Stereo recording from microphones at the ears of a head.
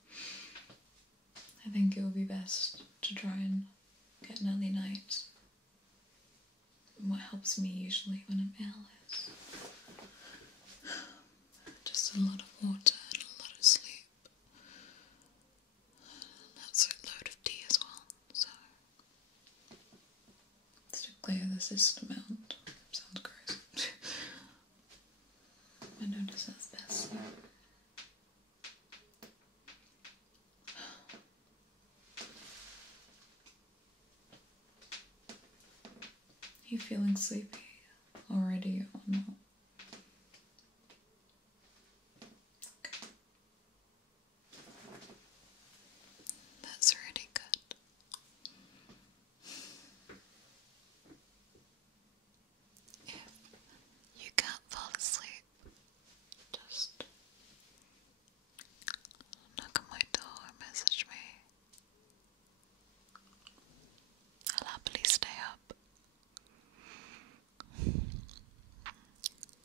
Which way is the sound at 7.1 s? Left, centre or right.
Centre.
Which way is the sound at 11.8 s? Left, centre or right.
Left.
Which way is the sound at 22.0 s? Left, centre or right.
Centre.